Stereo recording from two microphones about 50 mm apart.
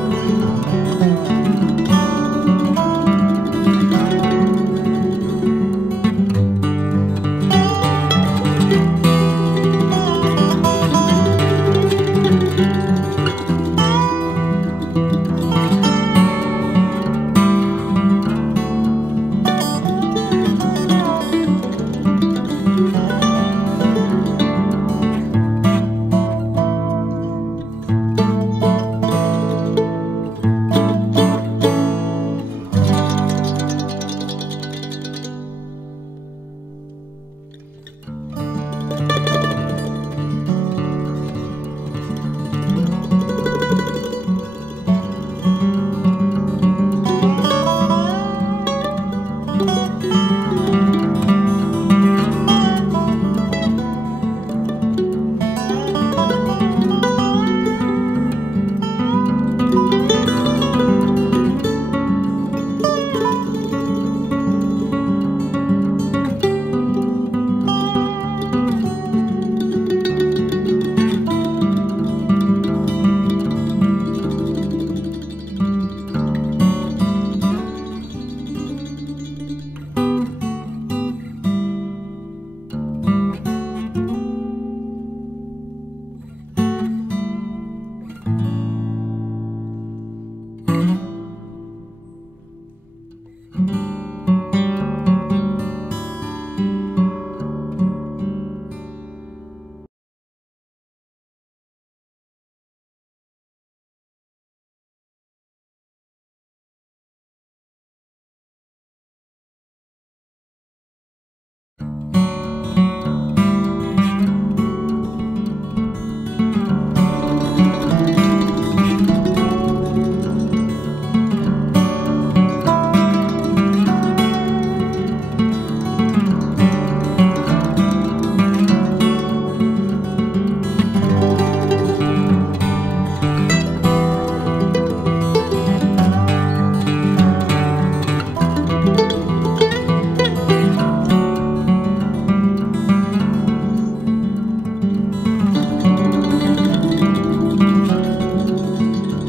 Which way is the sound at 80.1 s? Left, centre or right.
Right.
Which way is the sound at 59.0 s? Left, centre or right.
Right.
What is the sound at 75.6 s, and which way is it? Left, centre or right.
Music, right.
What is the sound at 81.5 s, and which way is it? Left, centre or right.
Music, right.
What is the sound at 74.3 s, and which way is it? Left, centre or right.
Music, left.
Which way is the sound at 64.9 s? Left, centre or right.
Right.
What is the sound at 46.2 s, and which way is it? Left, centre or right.
Music, right.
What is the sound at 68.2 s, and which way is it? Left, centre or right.
Music, right.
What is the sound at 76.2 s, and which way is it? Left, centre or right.
Music, right.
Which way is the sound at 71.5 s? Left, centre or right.
Right.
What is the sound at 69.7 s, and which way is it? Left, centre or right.
Music, right.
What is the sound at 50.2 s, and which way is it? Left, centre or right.
Music, right.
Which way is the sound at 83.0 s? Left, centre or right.
Right.